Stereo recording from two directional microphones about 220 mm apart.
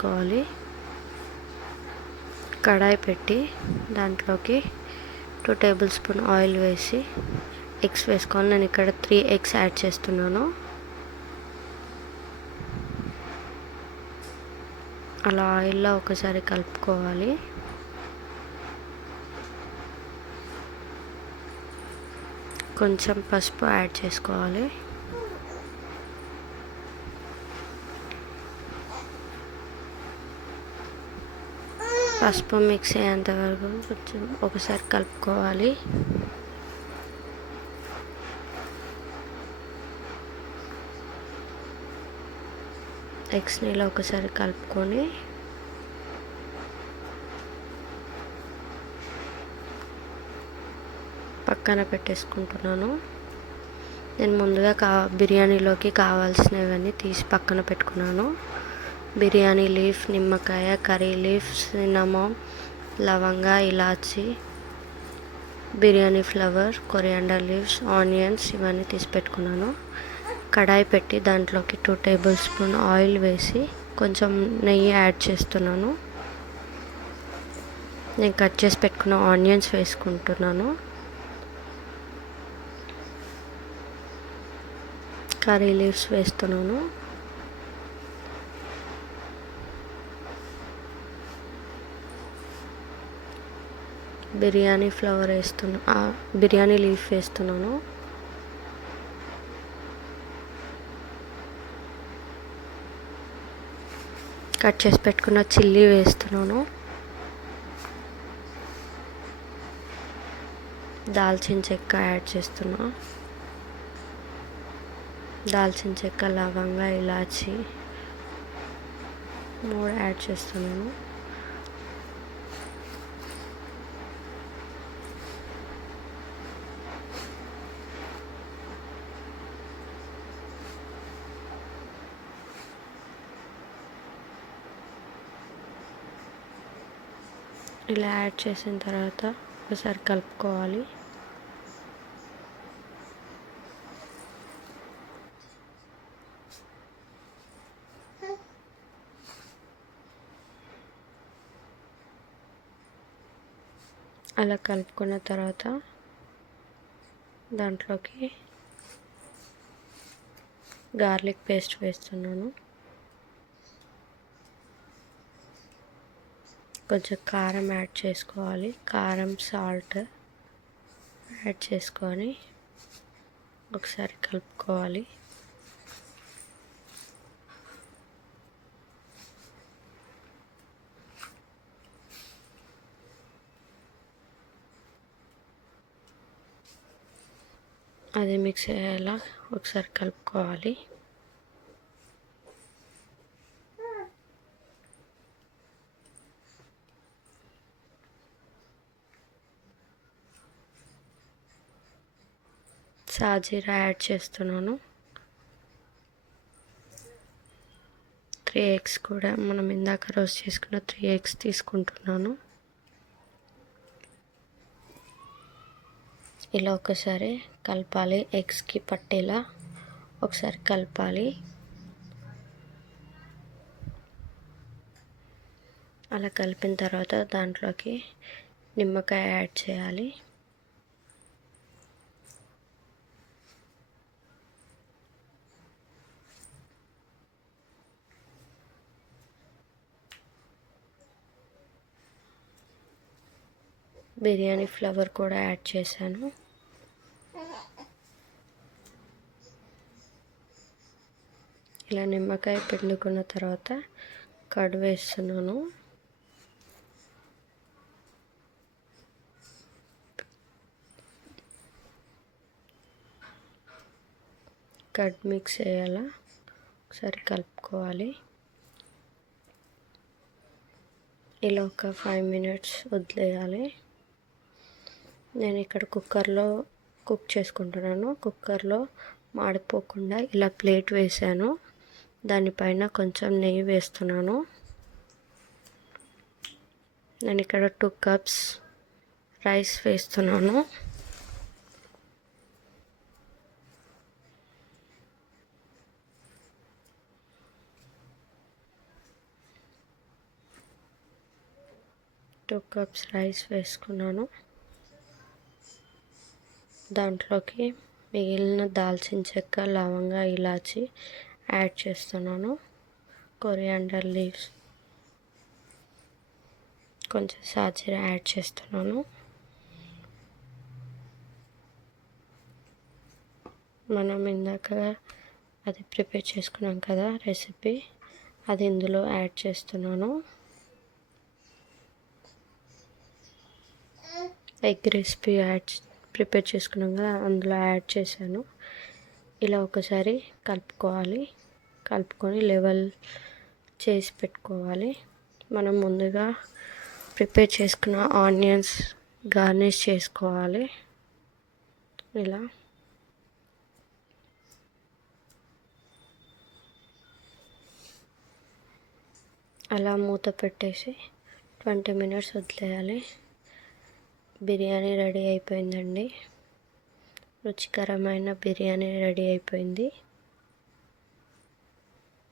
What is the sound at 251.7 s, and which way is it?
Speech, 25° right (ahead or behind).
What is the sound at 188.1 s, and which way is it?
Speech, 30° right (ahead or behind).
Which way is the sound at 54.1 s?
35° right (ahead or behind).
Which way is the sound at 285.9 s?
25° right (ahead or behind).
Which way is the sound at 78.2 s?
40° right (ahead or behind).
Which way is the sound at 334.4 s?
25° right (ahead or behind).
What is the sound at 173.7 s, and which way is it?
Speech, 30° right (ahead or behind).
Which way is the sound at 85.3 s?
35° right (ahead or behind).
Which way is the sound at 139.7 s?
30° right (ahead or behind).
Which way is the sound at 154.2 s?
30° right (ahead or behind).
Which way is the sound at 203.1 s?
30° right (ahead or behind).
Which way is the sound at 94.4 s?
35° right (ahead or behind).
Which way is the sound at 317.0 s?
25° right (ahead or behind).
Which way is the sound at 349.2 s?
35° right (ahead or behind).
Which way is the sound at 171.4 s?
30° right (ahead or behind).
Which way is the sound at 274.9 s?
20° right (ahead or behind).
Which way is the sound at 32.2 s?
40° right (ahead or behind).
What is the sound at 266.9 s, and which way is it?
Speech, 30° right (ahead or behind).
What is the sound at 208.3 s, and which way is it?
Speech, 35° right (ahead or behind).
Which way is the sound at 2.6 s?
40° right (ahead or behind).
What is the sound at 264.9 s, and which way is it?
Speech, 25° right (ahead or behind).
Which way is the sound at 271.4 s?
25° right (ahead or behind).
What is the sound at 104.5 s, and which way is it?
Speech, 40° right (ahead or behind).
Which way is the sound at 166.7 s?
30° right (ahead or behind).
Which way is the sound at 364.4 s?
25° right (ahead or behind).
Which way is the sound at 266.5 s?
25° right (ahead or behind).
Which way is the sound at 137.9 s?
30° right (ahead or behind).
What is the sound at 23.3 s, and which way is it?
Speech, 40° right (ahead or behind).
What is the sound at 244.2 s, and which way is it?
Speech, 30° right (ahead or behind).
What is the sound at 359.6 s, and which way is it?
Speech, 25° right (ahead or behind).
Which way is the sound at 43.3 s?
35° right (ahead or behind).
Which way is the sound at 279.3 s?
25° right (ahead or behind).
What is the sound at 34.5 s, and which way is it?
Speech, 40° right (ahead or behind).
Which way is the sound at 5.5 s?
40° right (ahead or behind).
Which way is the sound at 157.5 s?
30° right (ahead or behind).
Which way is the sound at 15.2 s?
40° right (ahead or behind).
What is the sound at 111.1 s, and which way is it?
Speech, 35° right (ahead or behind).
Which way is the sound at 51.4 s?
35° right (ahead or behind).